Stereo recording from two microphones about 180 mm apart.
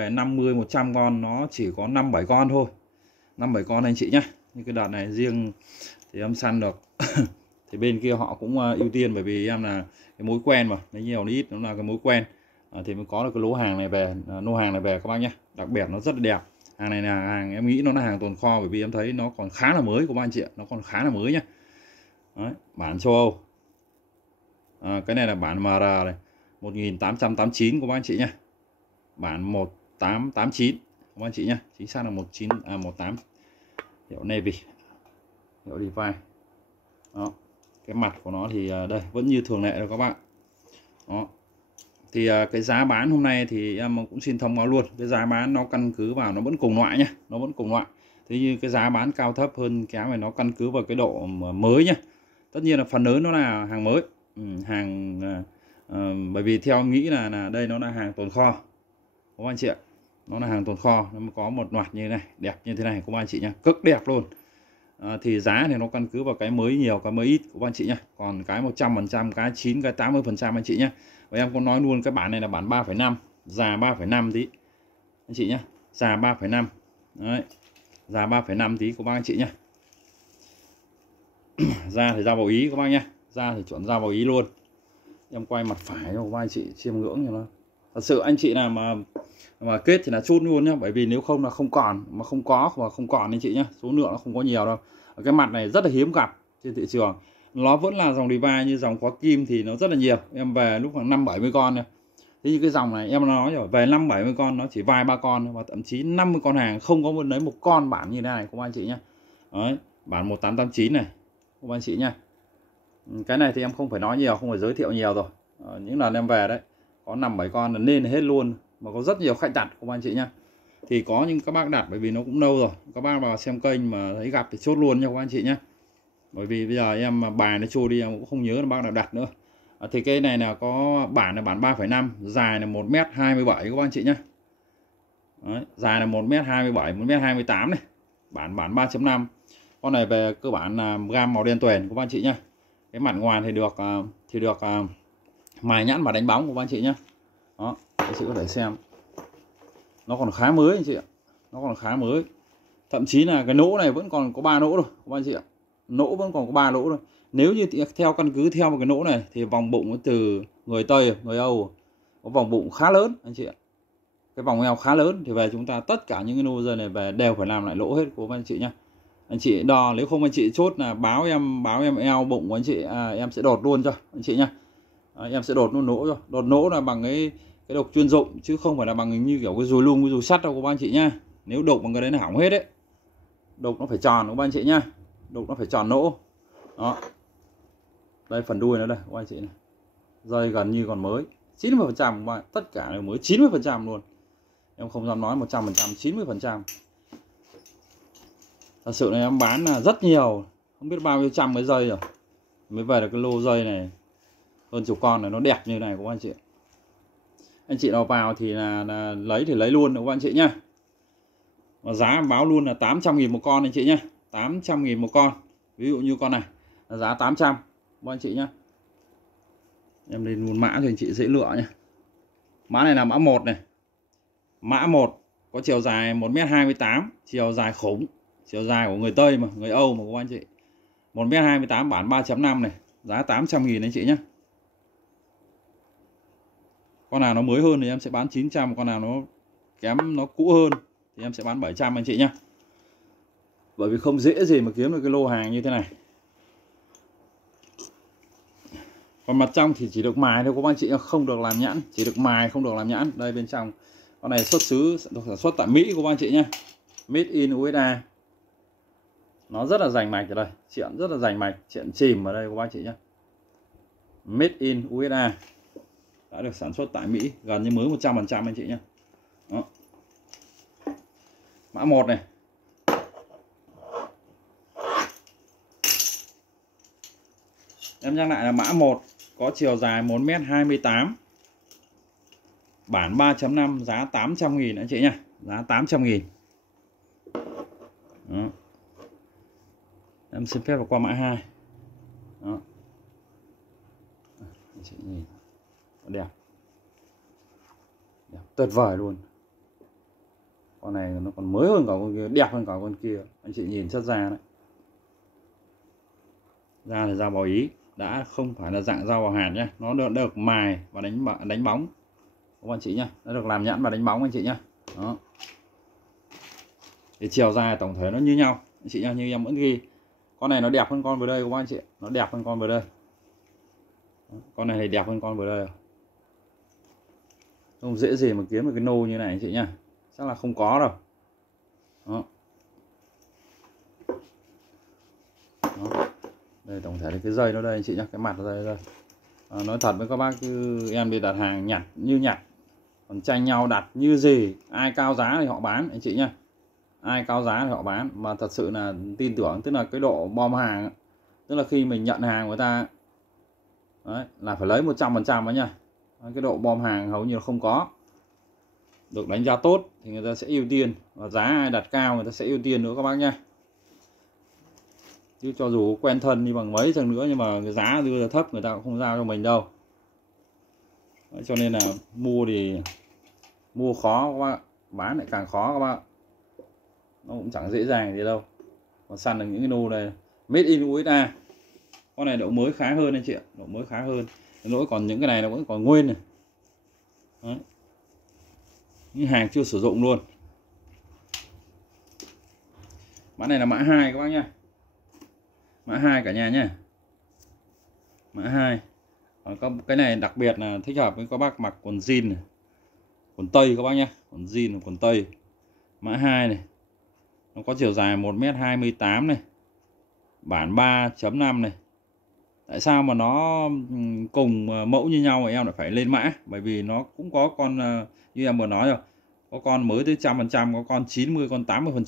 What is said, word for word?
năm mươi một trăm con nó chỉ có năm bảy con thôi, năm bảy con anh chị nhé. Như cái đợt này riêng thì em săn được thì bên kia họ cũng ưu tiên, bởi vì em là cái mối quen mà, lấy nhiều lấy ít nó là cái mối quen à, thì mới có được cái lô hàng này về, lô hàng này về các bác nhé. Đặc biệt nó rất là đẹp, hàng này là hàng em nghĩ nó là hàng tồn kho, bởi vì em thấy nó còn khá là mới của các anh chị ạ, nó còn khá là mới nhé. Đấy, bản châu Âu à, cái này là bản em rờ này, một nghìn tám trăm tám mươi chín của các anh chị nhé, bản một tám tám chín các anh chị nhé, chính xác là một chín à một tám, hiệu Navy, hiệu Levi. Đó, cái mặt của nó thì đây vẫn như thường lệ rồi các bạn. Đó, thì cái giá bán hôm nay thì em cũng xin thông báo luôn, cái giá bán nó căn cứ vào nó vẫn cùng loại nhé, nó vẫn cùng loại. Thế như cái giá bán cao thấp hơn kém này nó căn cứ vào cái độ mới nhé. Tất nhiên là phần lớn nó là hàng mới, ừ, hàng uh, bởi vì theo nghĩ là, là đây nó là hàng tồn kho các anh chị ạ, nó là hàng tồn kho, nó có một loạt như thế này, đẹp như thế này các anh chị nhé, cực đẹp luôn. À, thì giá thì nó căn cứ vào cái mới nhiều, cái mới ít của anh chị nhé. Còn cái một trăm phần trăm, cái chín, cái tám mươi phần trăm anh chị nhé. Và em có nói luôn cái bản này là bản ba phẩy năm, già ba phẩy năm tí anh chị nhé, già ba phẩy năm. Đấy, già ba phẩy năm tí của bác anh chị nhé. Da thì da bầu Ý các bác nhé, da thì chuẩn da bầu Ý luôn. Em quay mặt phải cho các anh chị chiêm ngưỡng cho nó. Thật sự anh chị nào mà mà kết thì là chốt luôn nhá, bởi vì nếu không là không còn, mà không có và không còn anh chị nhá, số lượng nó không có nhiều đâu. Cái mặt này rất là hiếm gặp trên thị trường, nó vẫn là dòng Levi, như dòng khóa kim thì nó rất là nhiều, em về lúc khoảng năm bảy mươi con này. Thế như cái dòng này em nói rồi, về năm bảy mươi con nó chỉ vài ba con, và thậm chí năm mươi con hàng không có một lấy một con bản như thế này các anh chị nhá. Đấy, bản một tám tám chín này các anh chị nhá. Cái này thì em không phải nói nhiều, không phải giới thiệu nhiều rồi. À, những lần em về đấy có năm bảy con là nên hết luôn, mà có rất nhiều khách đặt các anh chị nhá. Thì có những các bác đặt bởi vì nó cũng lâu rồi, các bác vào xem kênh mà thấy gặp thì chốt luôn nha các anh chị nhá. Bởi vì bây giờ em mà bài nó trôi đi em cũng không nhớ là bác nào đặt nữa. À, thì cái này là có bản là bản ba phẩy năm, dài là một mét hai mươi bảy các anh chị nhá. Đấy, dài là một mét hai mươi bảy, một mét hai mươi tám này. Bản bản ba chấm năm. Con này về cơ bản là gam màu đen tuyền của các anh chị nhá. Cái mặt ngoài thì được thì được uh, mài nhãn và đánh bóng của các anh chị nhá. Đó, các chị có thể xem. Nó còn khá mới anh chị ạ. Nó còn khá mới. Thậm chí là cái nỗ này vẫn còn có ba nỗ thôi các anh chị ạ. Nỗ vẫn còn có ba nỗ thôi. Nếu như theo căn cứ theo một cái nỗ này thì vòng bụng từ người Tây, người Âu có vòng bụng khá lớn anh chị ạ. Cái vòng eo khá lớn thì về chúng ta tất cả những cái nô giờ này về đều phải làm lại lỗ hết của anh chị nhá. Anh chị đo, nếu không anh chị chốt là báo em báo em eo bụng của anh chị, à, em sẽ đột luôn cho anh chị nhá. À, em sẽ đột luôn nỗ cho. Đột nỗ là bằng cái cái độc chuyên dụng chứ không phải là bằng như kiểu cái dùi lung, cái dùi sắt đâu các anh chị nhá. Nếu đục bằng cái đấy là hỏng hết đấy. Đục nó phải tròn các anh chị nhá. Đục nó phải tròn nỗ. Đó. Đây phần đuôi nó đây các anh chị này. Dây gần như còn mới, chín mươi phần trăm, tất cả đều mới chín mươi phần trăm luôn. Em không dám nói một trăm phần trăm, chín mươi phần trăm. Thật sự là em bán là rất nhiều, không biết bao nhiêu trăm cái dây rồi mới về được cái lô dây này, hơn chục con này nó đẹp như này các anh chị. Anh chị nào vào thì là, là lấy thì lấy luôn các anh chị nhá. Và giá em báo luôn là tám trăm nghìn một con anh chị nhá, tám trăm nghìn một con. Ví dụ như con này là giá tám trăm các anh chị nhá. Em lên luôn mã cho anh chị dễ lựa nhá. Mã này là mã một này. Mã một có chiều dài một mét hai mươi tám, chiều dài khủng, chiều dài của người Tây mà, người Âu mà các anh chị. một mét hai mươi tám bản ba chấm năm này, giá tám trăm nghìn anh chị nhé. Con nào nó mới hơn thì em sẽ bán chín trăm, con nào nó kém, nó cũ hơn thì em sẽ bán bảy trăm anh chị nhé. Bởi vì không dễ gì mà kiếm được cái lô hàng như thế này. Còn mặt trong thì chỉ được mài thôi các anh chị, không được làm nhãn, chỉ được mài không được làm nhãn. Đây bên trong con này xuất xứ được sản xuất tại Mỹ của các anh chị nhé, made in u ét a. Nó rất là rành mạch ở đây, chuyện rất là rành mạch, chuyện chìm ở đây các anh chị nhé, made in u ét a, đã được sản xuất tại Mỹ, gần như mới một trăm phần trăm anh chị nhé. Đó. Mã một này. Em nhắc lại là mã một có chiều dài một mét hai mươi tám, bản ba chấm năm, giá tám trăm nghìn anh chị nhé, giá tám trăm nghìn. Đó. Em xin phép vào qua mã hai. Đó. Anh chị nhìn đẹp, đẹp tuyệt vời luôn. Con này nó còn mới hơn cả con kia, đẹp hơn cả con kia. Anh chị nhìn chất da đấy, da là da bò Ý, đã không phải là dạng rau bò hạt nhé. Nó được, được mài và đánh đánh bóng các anh chị nhá, đã được làm nhãn và đánh bóng anh chị nhá. Đó. Thì chiều dài tổng thể nó như nhau anh chị nhá, như em vẫn ghi. Con này nó đẹp hơn con vừa đây các anh chị, nó đẹp hơn con vừa đây. Con này thì đẹp hơn con vừa đây. Không dễ gì mà kiếm được cái nô như này anh chị nhá, chắc là không có đâu. Đó. Đó. Đây tổng thể là cái dây nó đây anh chị nhá, cái mặt nó đây đây. À, nói thật với các bác chứ em đi đặt hàng nhặt như nhặt, còn tranh nhau đặt như gì, ai cao giá thì họ bán anh chị nhá, ai cao giá thì họ bán. Mà thật sự là tin tưởng, tức là cái độ bom hàng, tức là khi mình nhận hàng người ta đấy, là phải lấy một trăm phần trăm đó nha. Cái độ bom hàng hầu như là không có. Được đánh giá tốt thì người ta sẽ ưu tiên, và giá ai đặt cao người ta sẽ ưu tiên nữa các bác nha. Chứ cho dù quen thân đi bằng mấy chăng nữa nhưng mà cái giá đưa ra thấp người ta cũng không giao cho mình đâu. Đấy, cho nên là mua thì mua khó các bác, bán lại càng khó các bác. Nó cũng chẳng dễ dàng gì đâu. Còn săn được những cái nô này made in u ét a. Con này độ mới khá hơn anh chị ạ, độ mới khá hơn. Lỗi còn những cái này nó vẫn còn nguyên này. Đấy. Những hàng chưa sử dụng luôn. Mã này là mã hai các bác nhá. Mã hai cả nhà nhá. Mã hai. Cái này đặc biệt là thích hợp với các bác mặc quần jean này, quần tây các bác nhá, quần jean quần tây. Mã hai này. Nó có chiều dài một mét hai mươi tám này. Bản ba chấm năm này. Tại sao mà nó cùng mẫu như nhau mà em lại phải lên mã? Bởi vì nó cũng có con như em vừa nói rồi, có con mới tới trăm phần trăm, có con chín mươi, con tám mươi phần trăm.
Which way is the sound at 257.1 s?
25° left (ahead or behind).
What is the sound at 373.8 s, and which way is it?
Speech, 20° left (ahead or behind).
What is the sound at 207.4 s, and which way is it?
Speech, 25° left (ahead or behind).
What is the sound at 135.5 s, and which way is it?
Speech, 50° left (ahead or behind).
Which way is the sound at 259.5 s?
15° left (ahead or behind).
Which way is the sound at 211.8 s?
40° left (ahead or behind).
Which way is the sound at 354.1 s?
25° left (ahead or behind).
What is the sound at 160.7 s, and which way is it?
Speech, 30° left (ahead or behind).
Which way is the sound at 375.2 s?
20° left (ahead or behind).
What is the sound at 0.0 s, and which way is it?
Speech, 65° left (ahead or behind).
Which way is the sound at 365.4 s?
25° left (ahead or behind).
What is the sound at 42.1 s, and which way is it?
Speech, 50° left (ahead or behind).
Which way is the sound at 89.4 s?
60° left (ahead or behind).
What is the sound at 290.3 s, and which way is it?
Speech, 55° left (ahead or behind).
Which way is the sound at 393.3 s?
55° left (ahead or behind).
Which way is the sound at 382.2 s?
45° left (ahead or behind).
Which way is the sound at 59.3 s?
50° left (ahead or behind).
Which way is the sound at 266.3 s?
45° left (ahead or behind).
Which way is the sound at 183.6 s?
20° left (ahead or behind).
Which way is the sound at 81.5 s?
40° left (ahead or behind).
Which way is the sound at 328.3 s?
20° left (ahead or behind).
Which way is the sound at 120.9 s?
45° left (ahead or behind).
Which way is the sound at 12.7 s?
40° left (ahead or behind).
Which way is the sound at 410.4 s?
45° left (ahead or behind).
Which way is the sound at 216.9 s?
25° left (ahead or behind).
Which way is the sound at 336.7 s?
25° left (ahead or behind).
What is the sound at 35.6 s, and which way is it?
Speech, 25° left (ahead or behind).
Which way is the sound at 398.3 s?
75° left (ahead or behind).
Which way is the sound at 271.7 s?
65° left (ahead or behind).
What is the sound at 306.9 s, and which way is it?
Speech, 45° left (ahead or behind).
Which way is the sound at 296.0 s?
30° left (ahead or behind).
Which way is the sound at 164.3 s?
25° left (ahead or behind).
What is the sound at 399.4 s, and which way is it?
Speech, 80° left.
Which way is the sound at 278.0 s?
60° left (ahead or behind).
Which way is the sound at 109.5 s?
40° left (ahead or behind).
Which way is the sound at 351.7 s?
25° left (ahead or behind).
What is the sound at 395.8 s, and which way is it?
Speech, 75° left (ahead or behind).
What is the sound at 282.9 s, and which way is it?
Speech, 45° left (ahead or behind).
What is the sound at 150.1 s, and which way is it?
Speech, 25° left (ahead or behind).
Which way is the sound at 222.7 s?
75° left (ahead or behind).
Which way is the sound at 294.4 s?
25° left (ahead or behind).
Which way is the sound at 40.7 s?
50° left (ahead or behind).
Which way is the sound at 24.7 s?
50° left (ahead or behind).